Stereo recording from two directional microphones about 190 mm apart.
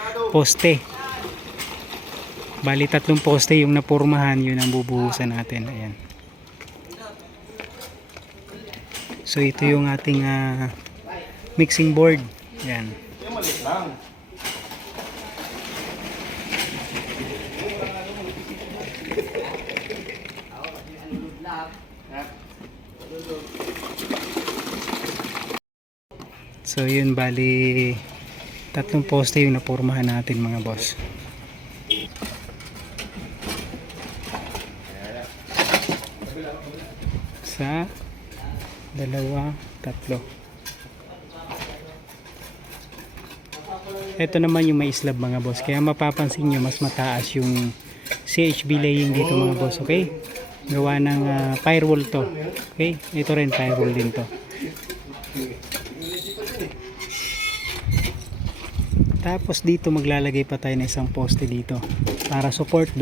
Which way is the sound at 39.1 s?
Centre (ahead or behind).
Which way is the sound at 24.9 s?
5° right (ahead or behind).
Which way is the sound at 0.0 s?
10° right (ahead or behind).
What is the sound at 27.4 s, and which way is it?
Speech, 20° right (ahead or behind).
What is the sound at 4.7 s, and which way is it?
Speech, centre (ahead or behind).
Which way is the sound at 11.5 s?
20° right (ahead or behind).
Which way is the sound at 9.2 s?
15° right (ahead or behind).